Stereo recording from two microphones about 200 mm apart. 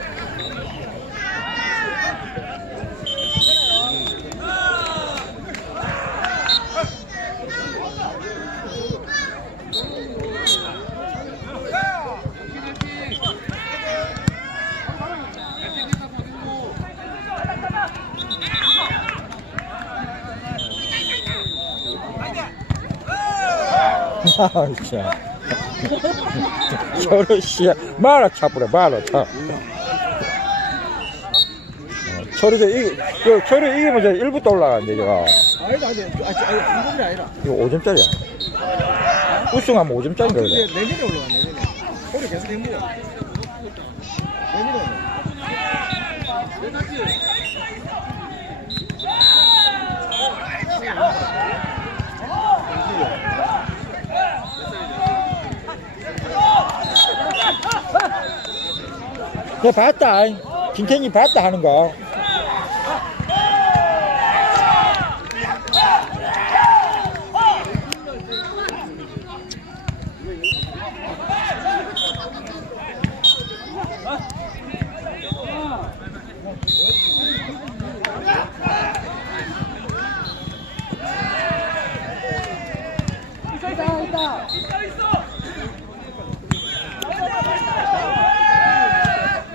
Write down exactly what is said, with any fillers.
저런 씨야 말아 차뿌려 말아 차. 저리서 이 저리 이기면 이제 일 부터 올라가는데 저거. 아니다 아니다 아니 한 점이 아니라. 이거 오 점짜리야. 우승하면 오 점짜리인가 그래. 내년에 올라가 내년에. 올해 계속 행복해. 내년에. 내가 봤다. 김태희 봤다 하는 거.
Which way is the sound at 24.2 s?
20° left (ahead or behind).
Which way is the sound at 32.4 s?
15° left (ahead or behind).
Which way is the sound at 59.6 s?
35° left (ahead or behind).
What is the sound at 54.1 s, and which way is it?
Basketball bounce, 50° right (ahead or behind).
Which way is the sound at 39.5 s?
10° left (ahead or behind).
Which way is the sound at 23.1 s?
10° left (ahead or behind).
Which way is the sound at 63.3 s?
40° left (ahead or behind).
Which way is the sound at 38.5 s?
50° right (ahead or behind).